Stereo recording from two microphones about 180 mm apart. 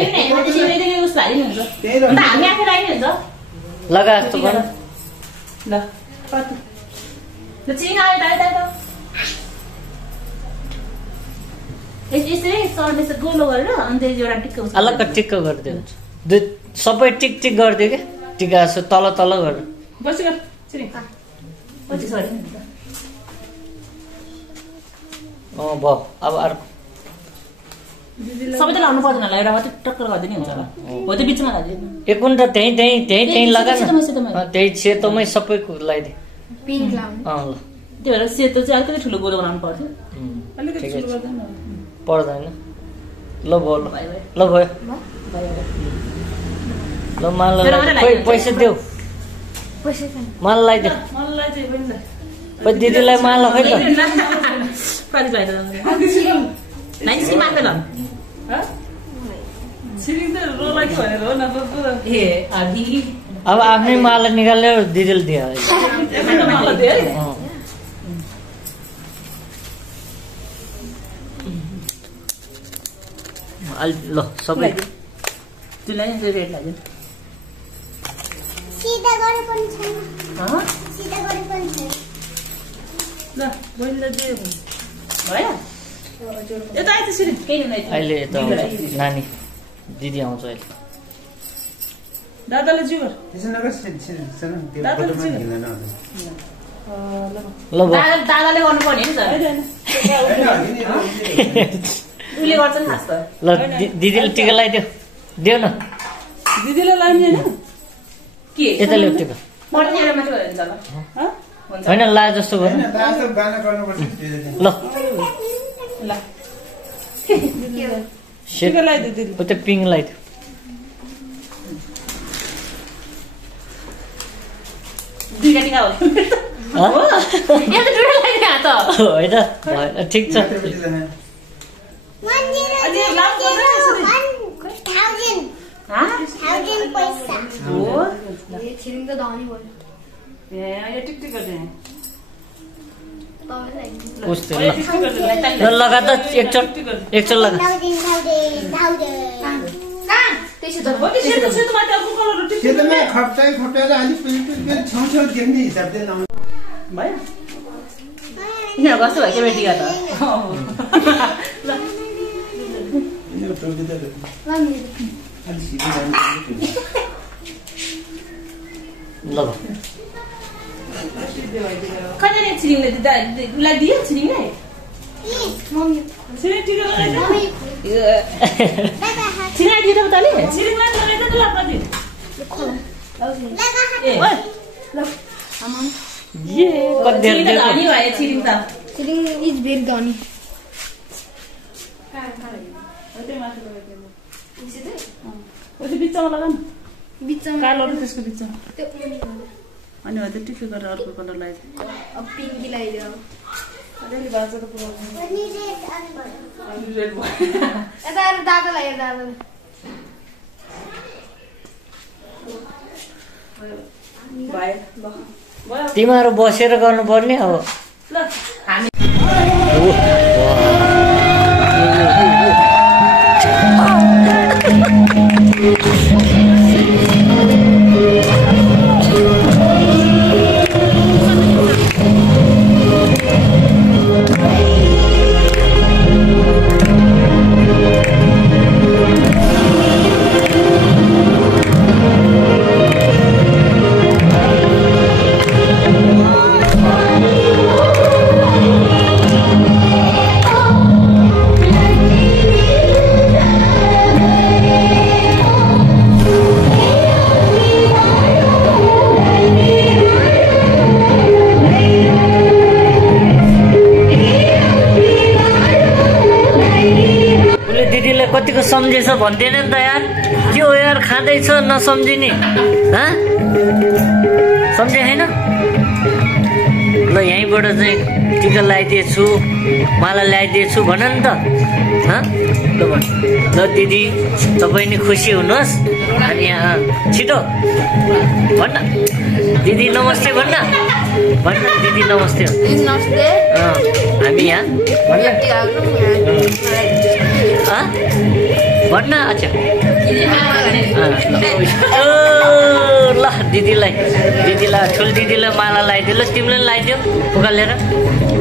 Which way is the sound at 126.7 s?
Centre (ahead or behind).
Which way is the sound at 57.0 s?
80° right.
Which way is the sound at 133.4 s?
30° left (ahead or behind).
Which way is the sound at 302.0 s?
Centre (ahead or behind).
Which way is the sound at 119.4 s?
5° left (ahead or behind).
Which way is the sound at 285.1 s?
Centre (ahead or behind).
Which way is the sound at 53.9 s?
75° right (ahead or behind).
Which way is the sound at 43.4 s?
5° left (ahead or behind).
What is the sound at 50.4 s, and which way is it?
A man's voice, centre (ahead or behind).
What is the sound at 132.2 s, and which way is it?
Children playing, 30° left (ahead or behind).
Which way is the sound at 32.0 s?
Centre (ahead or behind).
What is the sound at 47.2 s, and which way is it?
Speech, 5° left (ahead or behind).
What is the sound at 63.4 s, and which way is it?
A man's voice, 5° left (ahead or behind).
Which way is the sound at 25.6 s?
Centre (ahead or behind).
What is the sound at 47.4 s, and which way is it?
A man's voice, 5° left (ahead or behind).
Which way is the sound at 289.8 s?
5° left (ahead or behind).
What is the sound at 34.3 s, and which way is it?
Speech, centre (ahead or behind).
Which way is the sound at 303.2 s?
5° left (ahead or behind).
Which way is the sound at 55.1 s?
90° right.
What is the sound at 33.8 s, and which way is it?
A woman's voice, 25° left (ahead or behind).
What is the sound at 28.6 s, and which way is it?
A woman's voice, 30° left (ahead or behind).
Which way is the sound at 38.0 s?
30° left (ahead or behind).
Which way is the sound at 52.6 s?
5° left (ahead or behind).